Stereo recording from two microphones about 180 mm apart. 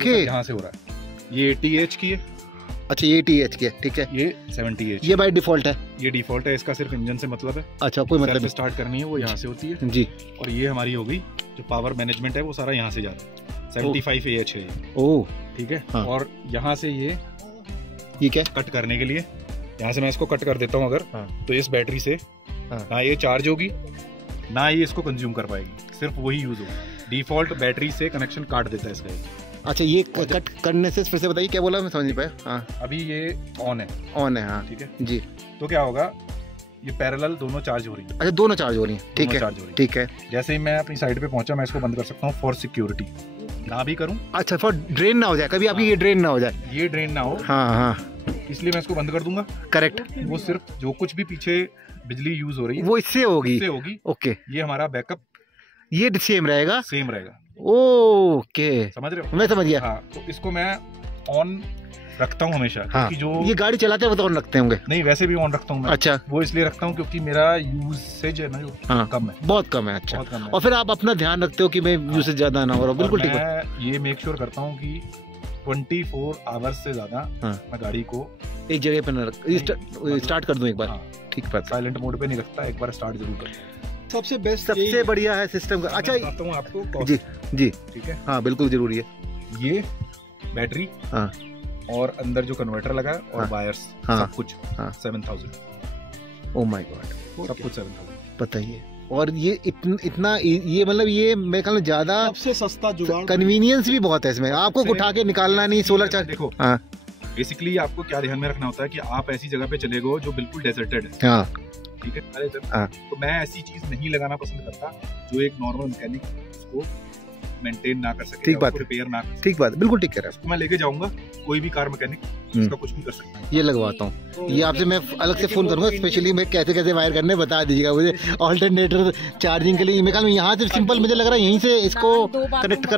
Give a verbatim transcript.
Okay, यहाँ से हो रहा है। ये टी एच की है। अच्छा, ये टी एच की है, ठीक है। ये सेवेंटी एच, ये बाय डिफॉल्ट है। ये डिफॉल्ट है, इसका सिर्फ इंजन से मतलब है। अच्छा, कोई मतलब नहीं, स्टार्ट करनी है वो यहाँ से होती है जी। और ये हमारी होगी जो पावर मैनेजमेंट है वो सारा यहाँ से जाता है। सेवेंटी फाइव ए एच है ये। ओह, ठीक है। हाँ। और यहाँ से ये ये क्या कट करने के लिए, यहाँ से मैं इसको कट कर देता हूँ अगर, हाँ। तो इस बैटरी से हाँ। ना ये चार्ज होगी ना ये इसको कंज्यूम कर पाएगी, सिर्फ वही यूज होगा। डिफॉल्ट बैटरी से कनेक्शन काट देता है इसका। अच्छा, ये कट करने से फिर से बताइए क्या बोला, मैं समझ नहीं पाया। हाँ, अभी ये ऑन है। ऑन है, हाँ, ठीक है जी। तो क्या होगा, ये पैरेलल दोनों चार्ज हो रही है। अच्छा, दोनों चार्ज हो रही है, ठीक है, ठीक है। जैसे ही मैं अपनी साइड पे पहुंचा, मैं इसको बंद कर सकता हूँ फॉर सिक्योरिटी, ना भी करूँ। अच्छा, फॉर ड्रेन ना हो जाए कभी आपकी, ये ड्रेन ना हो जाए, ये ड्रेन ना हो। हाँ हाँ, इसलिए मैं इसको बंद कर दूंगा। करेक्ट। वो सिर्फ जो कुछ भी पीछे बिजली यूज हो रही है वो इससे होगी, इससे होगी। ओके, ये हमारा बैकअप ये सेम रहेगा, सेम रहेगा। ओके, समझ रहे हो? मैं समझ गया। हाँ, तो इसको मैं ऑन रखता हूँ हमेशा। हाँ, क्योंकि जो ये गाड़ी चलाते हैं वो तो ऑन रखते होंगे। नहीं, वैसे भी ऑन रखता हूँ मैं। अच्छा, वो इसलिए रखता हूँ क्योंकि मेरा यूसेज है ना जो हाँ, कम है, बहुत कम है। अच्छा, कम है। और फिर आप अपना ध्यान रखते हो कि मैं यूसेज ज्यादा ना हो रहा। बिल्कुल ठीक है। ये मेक श्योर करता हूँ कि ट्वेंटी फोर आवर्स से ज्यादा मैं गाड़ी को एक जगह पे न रख, स्टार्ट कर दूं एक बार। ठीक है, साइलेंट मोड पे नहीं रखता, एक बार स्टार्ट जरूर कर। सबसे बेस्ट, सबसे बढ़िया है सिस्टम का। अच्छा, बताता हूँ आपको। जी जी, ठीक है। हाँ, बिल्कुल जरूरी है। ये बैटरी, हाँ, और अंदर जो कन्वर्टर लगा और वायर्स, हाँ, सब कुछ seven thousand. Oh my God, सब कुछ सेवन थाउजेंड, बताइए। और ये इतन, इतना ये मतलब ये मैं कहूँ ज्यादा सबसे सस्ता जुगाड़, कन्वीनियंस भी बहुत है इसमें, आपको उठा के निकालना नहीं। सोलर चार्ज देखो, हाँ, बेसिकली आपको क्या ध्यान में रखना होता है कि आप ऐसी जगह पे चले गए जो बिल्कुल डेजर्टेड है। हाँ, ठीक है। अरे जब हाँ। तो मैं ऐसी चीज नहीं लगाना पसंद करता जो एक नॉर्मल मैकेनिक उसको मेंटेन ना कर सके, ठीक बात, रिपेयर ना कर सके। ठीक बात, बिल्कुल ठीक कह रहा है। मैं लेके जाऊंगा कोई भी कार मैकेनिक, इसका कुछ भी कर सकता है। ये लगवाता हूँ, तो ये आपसे मैं अलग से फोन करूंगा स्पेशली, मैं कैसे कैसे वायर करने बता दीजिएगा मुझे। ऑल्टरनेटर चार्जिंग के लिए मैं यहाँ से सिंपल मुझे लग रहा है यहीं से इसको कनेक्ट कर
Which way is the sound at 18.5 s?
35° right (ahead or behind).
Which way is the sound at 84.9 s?
10° right (ahead or behind).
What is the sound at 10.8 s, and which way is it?
Speech, 35° right (ahead or behind).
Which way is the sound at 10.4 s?
20° right (ahead or behind).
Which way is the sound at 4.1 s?
40° right (ahead or behind).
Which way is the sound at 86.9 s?
15° right (ahead or behind).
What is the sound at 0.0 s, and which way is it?
Speech, 20° right (ahead or behind).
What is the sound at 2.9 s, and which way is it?
Speech, 35° right (ahead or behind).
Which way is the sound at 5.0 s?
30° right (ahead or behind).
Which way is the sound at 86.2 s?
40° right (ahead or behind).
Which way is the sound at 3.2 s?
20° right (ahead or behind).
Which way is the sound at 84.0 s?
60° right (ahead or behind).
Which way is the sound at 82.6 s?
35° right (ahead or behind).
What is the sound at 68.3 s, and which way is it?
Speech, 20° right (ahead or behind).